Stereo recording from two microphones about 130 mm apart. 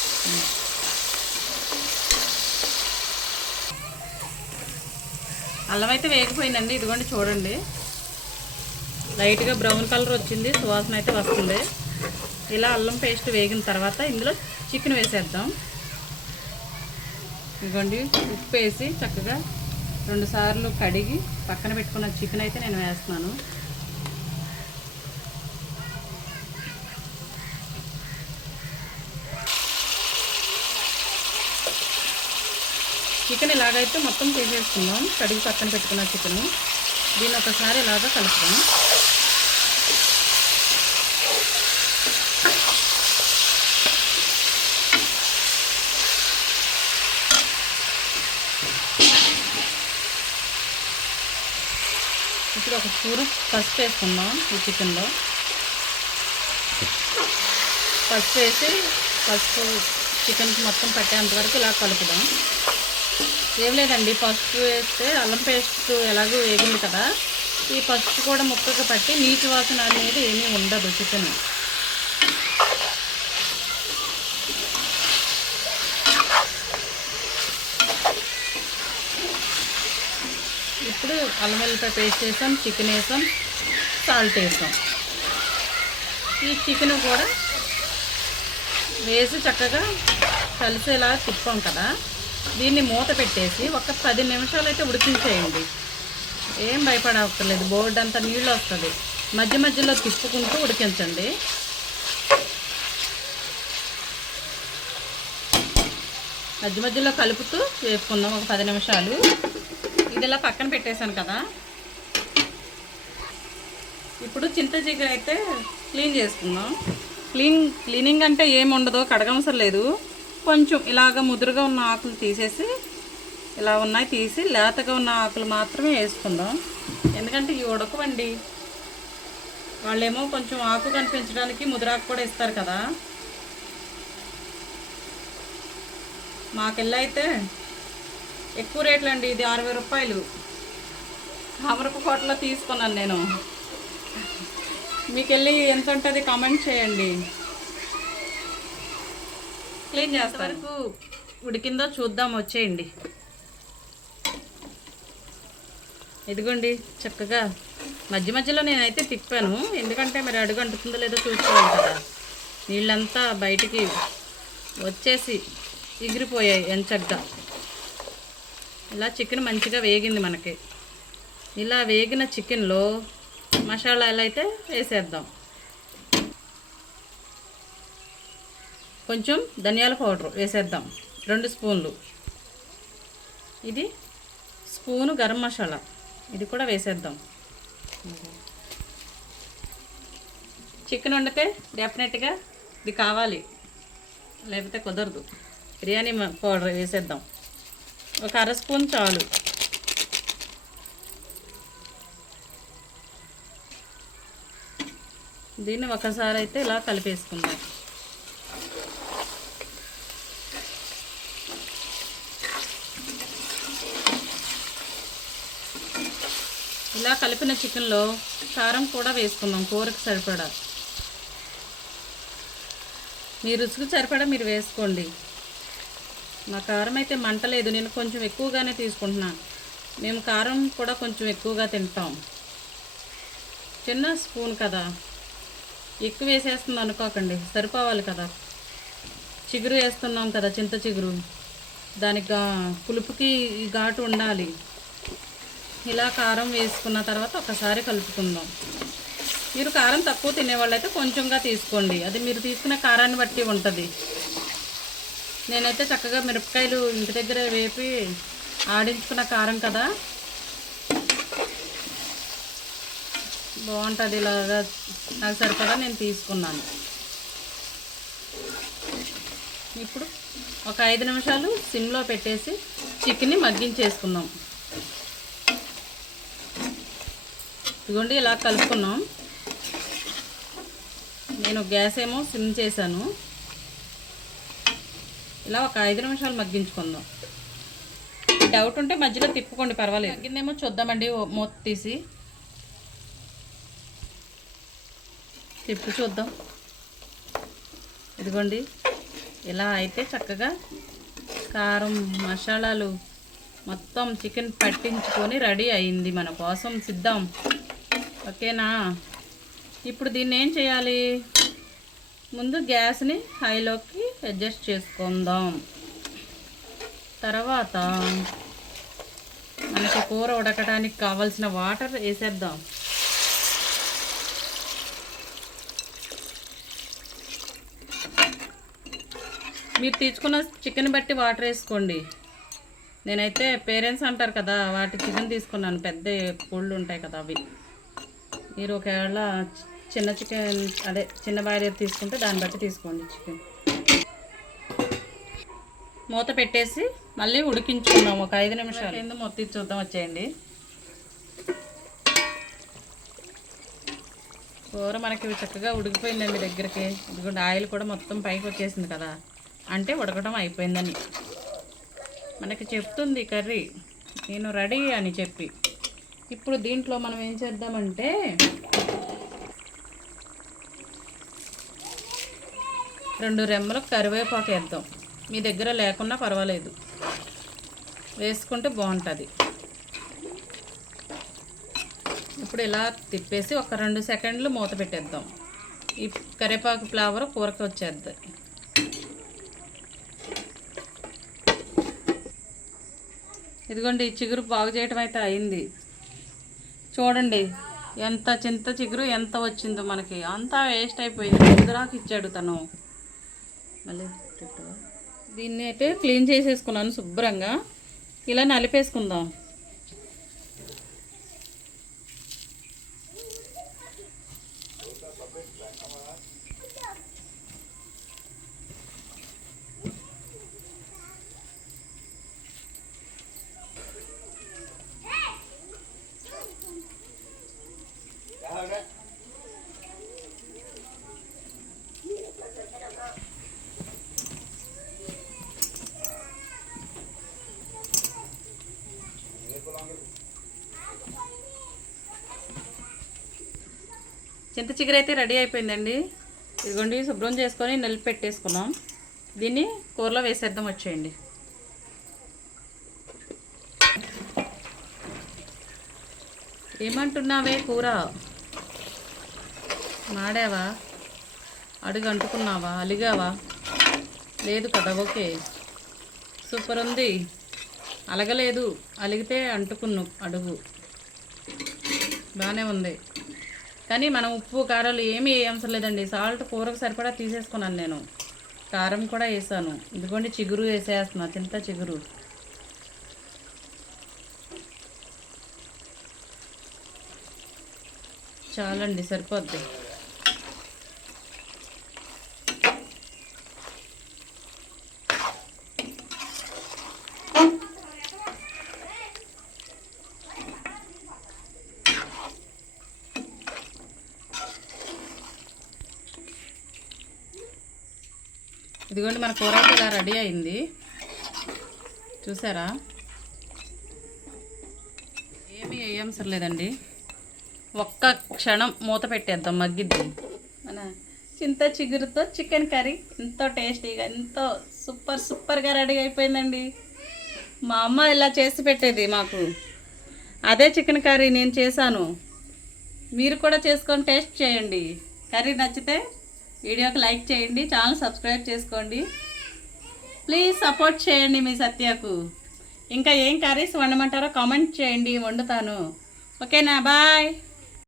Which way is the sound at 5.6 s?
10° left (ahead or behind).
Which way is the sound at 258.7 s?
5° left (ahead or behind).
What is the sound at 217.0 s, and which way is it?
Speech, centre (ahead or behind).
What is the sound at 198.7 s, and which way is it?
Speech, 15° left (ahead or behind).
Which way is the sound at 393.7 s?
5° left (ahead or behind).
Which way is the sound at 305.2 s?
Centre (ahead or behind).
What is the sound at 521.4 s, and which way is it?
Speech, 5° right (ahead or behind).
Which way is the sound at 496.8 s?
40° left (ahead or behind).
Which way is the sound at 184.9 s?
5° left (ahead or behind).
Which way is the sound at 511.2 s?
35° left (ahead or behind).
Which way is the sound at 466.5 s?
5° right (ahead or behind).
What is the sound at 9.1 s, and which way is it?
Stir, 10° left (ahead or behind).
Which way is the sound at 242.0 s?
10° left (ahead or behind).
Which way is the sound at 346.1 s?
Centre (ahead or behind).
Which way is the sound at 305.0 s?
30° left (ahead or behind).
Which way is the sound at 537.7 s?
10° right (ahead or behind).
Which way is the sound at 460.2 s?
10° right (ahead or behind).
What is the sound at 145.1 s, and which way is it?
Speech, 35° left (ahead or behind).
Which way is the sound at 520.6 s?
5° right (ahead or behind).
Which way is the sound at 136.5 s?
Centre (ahead or behind).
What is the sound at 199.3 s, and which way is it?
Typing, 35° left (ahead or behind).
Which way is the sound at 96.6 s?
10° left (ahead or behind).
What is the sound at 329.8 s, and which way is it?
Speech, centre (ahead or behind).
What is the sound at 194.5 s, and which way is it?
Stir, centre (ahead or behind).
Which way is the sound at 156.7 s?
5° left (ahead or behind).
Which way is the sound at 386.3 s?
5° left (ahead or behind).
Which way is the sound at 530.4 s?
Centre (ahead or behind).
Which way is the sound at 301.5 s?
5° left (ahead or behind).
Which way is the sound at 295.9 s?
Centre (ahead or behind).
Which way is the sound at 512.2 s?
5° right (ahead or behind).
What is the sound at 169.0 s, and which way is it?
Speech, 5° left (ahead or behind).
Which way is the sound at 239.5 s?
10° left (ahead or behind).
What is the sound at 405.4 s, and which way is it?
Speech, 5° left (ahead or behind).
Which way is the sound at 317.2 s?
10° left (ahead or behind).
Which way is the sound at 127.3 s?
Centre (ahead or behind).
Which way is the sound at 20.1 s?
25° left (ahead or behind).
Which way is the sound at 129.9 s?
Centre (ahead or behind).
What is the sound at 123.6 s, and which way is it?
Speech, 10° left (ahead or behind).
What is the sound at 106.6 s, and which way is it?
Frying, 10° left (ahead or behind).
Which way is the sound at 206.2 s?
5° right (ahead or behind).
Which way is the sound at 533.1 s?
10° right (ahead or behind).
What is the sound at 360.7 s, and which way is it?
Speech, 35° left (ahead or behind).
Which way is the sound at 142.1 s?
5° left (ahead or behind).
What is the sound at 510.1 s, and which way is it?
Speech, 5° right (ahead or behind).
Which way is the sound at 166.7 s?
5° left (ahead or behind).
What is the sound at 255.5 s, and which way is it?
Frying, 5° left (ahead or behind).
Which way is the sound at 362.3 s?
5° left (ahead or behind).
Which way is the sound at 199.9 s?
20° left (ahead or behind).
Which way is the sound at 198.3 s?
Centre (ahead or behind).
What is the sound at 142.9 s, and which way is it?
Speech, 5° left (ahead or behind).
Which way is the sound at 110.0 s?
5° left (ahead or behind).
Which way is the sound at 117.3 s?
15° left (ahead or behind).